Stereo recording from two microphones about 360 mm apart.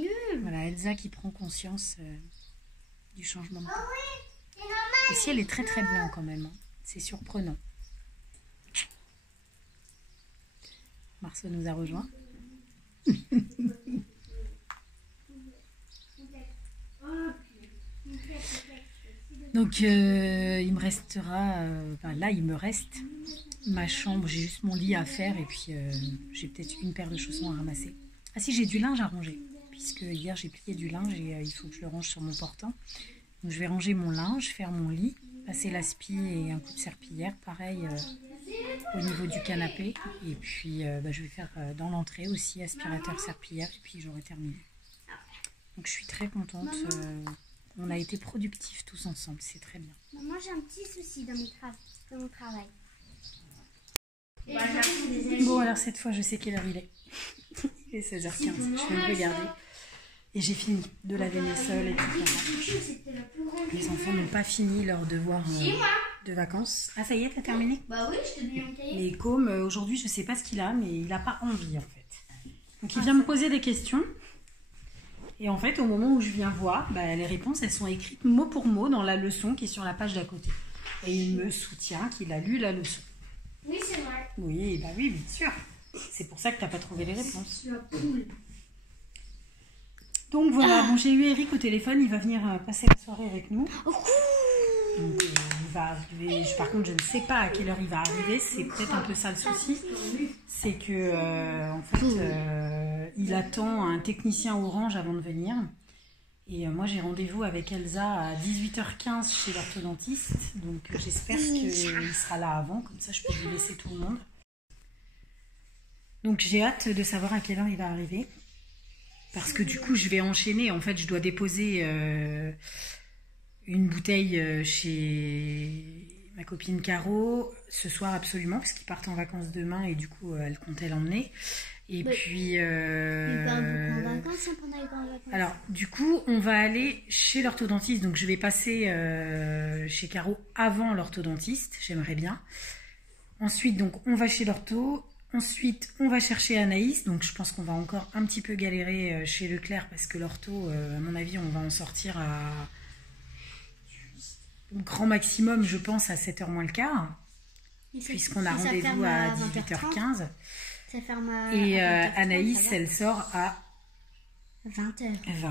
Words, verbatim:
Voilà, Elsa qui prend conscience euh, du changement de temps. Le ciel est très très blanc quand même, hein. C'est surprenant. Marceau nous a rejoint. Donc euh, il me restera, euh, enfin, là il me reste ma chambre, j'ai juste mon lit à faire et puis euh, j'ai peut-être une paire de chaussons à ramasser. Ah si, j'ai du linge à ranger, puisque hier j'ai plié du linge et euh, il faut que je le range sur mon portant. Donc je vais ranger mon linge, faire mon lit, passer l'aspi et un coup de serpillière, pareil euh, au niveau du canapé. Et puis euh, bah, je vais faire euh, dans l'entrée aussi aspirateur, serpillière et puis j'aurai terminé. Donc je suis très contente. Euh, on a été productifs tous ensemble, c'est très bien. Moi j'ai un petit souci dans, mes tra dans mon travail. Bon alors cette fois je sais quelle heure il est. Il est seize heures quinze, je vais me regarder. Et j'ai fini de laver mes sols, et cetera. Les enfants n'ont pas fini leur devoir euh, de vacances. Ah ça y est, t'as terminé? Bah oui, je te donne mon cahier. Mais comme euh, aujourd'hui je sais pas ce qu'il a, mais il n'a pas envie en fait. Donc il vient me poser des questions. Et en fait, au moment où je viens voir, bah, les réponses, elles sont écrites mot pour mot dans la leçon qui est sur la page d'à côté. Et il me soutient qu'il a lu la leçon. Oui, c'est vrai. Oui, bah oui, bien sûr. C'est pour ça que tu n'as pas trouvé les réponses. Donc voilà, bon, j'ai eu Eric au téléphone, il va venir passer la soirée avec nous. Donc, il va arriver, je, par contre, je ne sais pas à quelle heure il va arriver, c'est peut-être un peu ça le souci. C'est que, euh, en fait, euh, il attend un technicien Orange avant de venir. Et euh, moi, j'ai rendez-vous avec Elsa à dix-huit heures quinze chez l'orthodontiste. Donc, euh, j'espère qu'il sera là avant. Comme ça, je peux lui laisser tout le monde. Donc, j'ai hâte de savoir à quelle heure il va arriver. Parce que du coup, je vais enchaîner. En fait, je dois déposer euh, une bouteille chez ma copine Caro ce soir absolument, parce qu'ils partent en vacances demain et du coup, elle comptait l'emmener. Et oui. puis... Euh... En vacances, pendant les grandes vacances. Alors, du coup, on va aller chez l'orthodontiste. Donc, je vais passer euh, chez Caro avant l'orthodontiste. J'aimerais bien. Ensuite, donc, on va chez l'ortho. Ensuite, on va chercher Anaïs. Donc, je pense qu'on va encore un petit peu galérer chez Leclerc parce que l'ortho, euh, à mon avis, on va en sortir à... grand maximum, je pense, à sept heures moins le quart. Puisqu'on a rendez-vous à dix-huit heures quinze. Ça ferme à... Et euh, Anaïs, elle sort à vingt heures.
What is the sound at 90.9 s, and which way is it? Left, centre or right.
Speech, centre.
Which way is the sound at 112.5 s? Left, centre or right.
Centre.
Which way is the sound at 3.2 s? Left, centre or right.
Centre.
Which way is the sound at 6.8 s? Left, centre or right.
Centre.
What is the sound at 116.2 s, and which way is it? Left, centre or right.
A woman's voice, centre.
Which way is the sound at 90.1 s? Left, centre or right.
Centre.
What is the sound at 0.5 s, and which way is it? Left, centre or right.
Speech, centre.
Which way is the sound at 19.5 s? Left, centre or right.
Centre.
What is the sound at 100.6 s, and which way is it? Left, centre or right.
A woman's voice, centre.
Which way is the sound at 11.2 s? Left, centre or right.
Centre.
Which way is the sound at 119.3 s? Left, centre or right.
Centre.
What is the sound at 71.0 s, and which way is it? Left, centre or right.
Speech, centre.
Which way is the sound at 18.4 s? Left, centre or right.
Centre.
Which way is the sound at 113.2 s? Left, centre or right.
Centre.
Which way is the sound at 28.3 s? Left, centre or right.
Centre.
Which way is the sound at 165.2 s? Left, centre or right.
Centre.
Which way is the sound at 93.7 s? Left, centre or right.
Right.